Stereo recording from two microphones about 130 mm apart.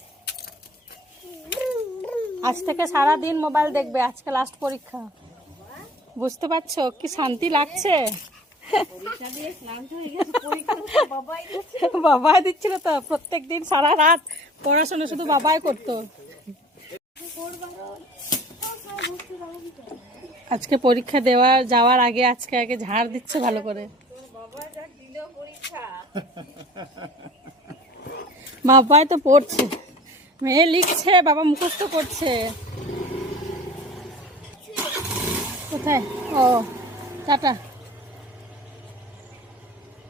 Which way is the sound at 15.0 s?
30° right (ahead or behind).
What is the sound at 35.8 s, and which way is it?
Speech, 20° right (ahead or behind).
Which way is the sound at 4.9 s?
10° right (ahead or behind).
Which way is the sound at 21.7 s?
90° right.